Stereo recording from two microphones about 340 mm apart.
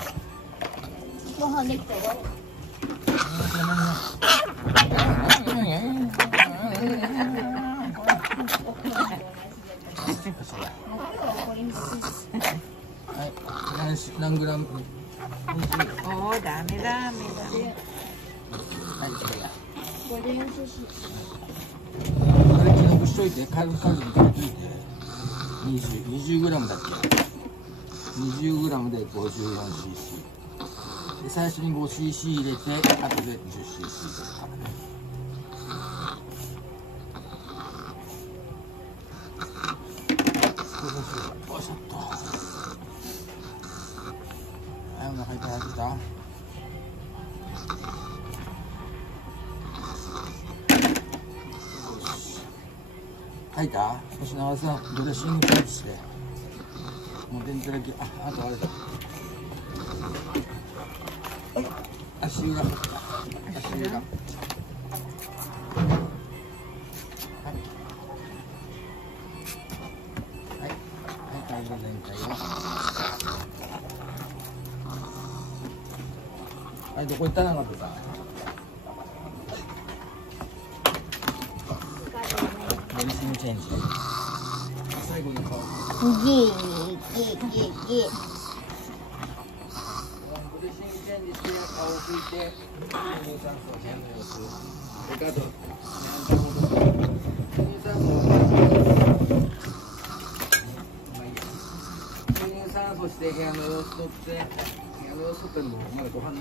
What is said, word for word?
ご飯できたよ。はい、何し何グラム？おお、ダメダメダメ。何これや？これで寿司。これ記録しといて、軽く軽く取っといて。二十二十グラムだっけ？二十グラムで五十四シーシー。で最初に五シーシー入れて、後で十シーシーとか。よいしょっと。はい、お腹いっぱい入ってきた。入った？少し長さんドレッシングタイプして。もう電気だけ、あ、あとあれだ。足裏。足裏。はい。体全体を。はい、どこ行ったなかったさ。ドレッシングチェンジ。最後にこう。ギーギーギーギー。ドレッシングチェンジして顔を拭いて、乳酸素を変動する。それからと、乳酸素を。酸素して部屋の様子とって部屋の様子とってのもまだご飯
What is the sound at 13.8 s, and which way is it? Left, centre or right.
Speech, centre.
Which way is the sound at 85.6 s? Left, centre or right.
Centre.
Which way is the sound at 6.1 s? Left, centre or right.
Centre.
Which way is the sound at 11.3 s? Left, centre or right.
Centre.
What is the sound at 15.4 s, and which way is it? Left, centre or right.
Speech, centre.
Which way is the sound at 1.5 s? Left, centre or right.
Centre.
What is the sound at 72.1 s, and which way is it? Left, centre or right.
Snoring, centre.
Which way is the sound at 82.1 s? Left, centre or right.
Centre.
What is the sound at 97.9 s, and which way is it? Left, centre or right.
Vehicle, centre.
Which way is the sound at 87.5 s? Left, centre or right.
Centre.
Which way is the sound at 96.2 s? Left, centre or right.
Centre.